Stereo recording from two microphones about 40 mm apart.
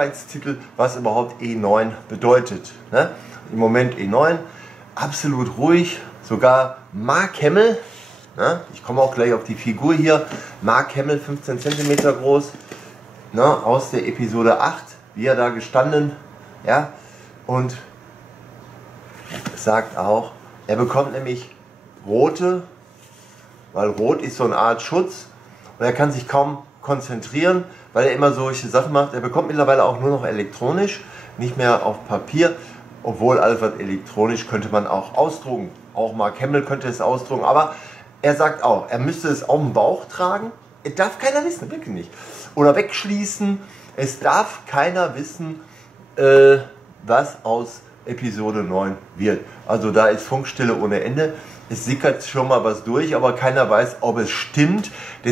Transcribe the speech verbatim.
Titel, was überhaupt E neun bedeutet. Ne? Im Moment E neun, absolut ruhig, sogar Mark Hamill, ne? Ich komme auch gleich auf die Figur hier, Mark Hamill, fünfzehn Zentimeter groß, ne? Aus der Episode acht, wie er da gestanden, ja, und sagt auch, er bekommt nämlich rote, weil rot ist so eine Art Schutz und er kann sich kaum konzentrieren, weil er immer solche Sachen macht. Er bekommt mittlerweile auch nur noch elektronisch, nicht mehr auf Papier, obwohl alles was elektronisch könnte man auch ausdrucken. Auch Mark Hamill könnte es ausdrucken, aber er sagt auch, er müsste es auf dem Bauch tragen. Es darf keiner wissen, wirklich nicht. Oder wegschließen. Es darf keiner wissen, äh, was aus Episode neun wird. Also da ist Funkstille ohne Ende. Es sickert schon mal was durch, aber keiner weiß, ob es stimmt.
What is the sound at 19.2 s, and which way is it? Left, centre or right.
Speech, centre.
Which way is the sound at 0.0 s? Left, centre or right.
Centre.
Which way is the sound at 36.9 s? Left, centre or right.
Centre.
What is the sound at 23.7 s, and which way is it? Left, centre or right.
Speech, centre.